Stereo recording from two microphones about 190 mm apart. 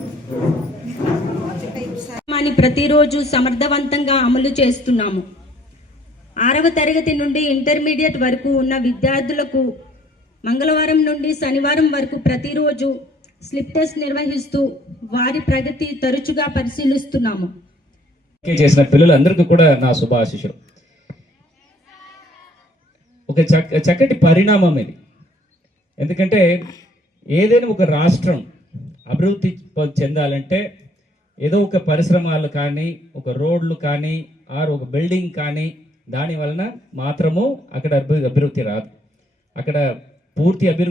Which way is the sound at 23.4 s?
35° left (ahead or behind).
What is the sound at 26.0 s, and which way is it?
Speech, 35° left (ahead or behind).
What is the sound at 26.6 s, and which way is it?
Speech, 20° left (ahead or behind).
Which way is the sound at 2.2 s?
30° left (ahead or behind).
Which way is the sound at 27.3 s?
35° left (ahead or behind).